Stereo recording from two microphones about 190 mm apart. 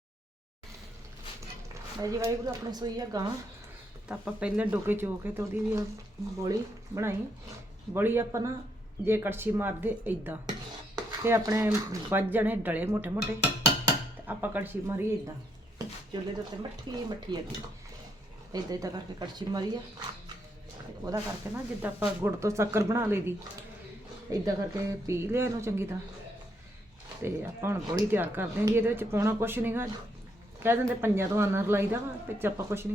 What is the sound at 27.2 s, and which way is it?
A woman's voice, 15° right (ahead or behind).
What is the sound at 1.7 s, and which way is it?
Speech, 15° right (ahead or behind).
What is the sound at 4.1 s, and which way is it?
Speech, 5° right (ahead or behind).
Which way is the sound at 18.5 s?
20° right (ahead or behind).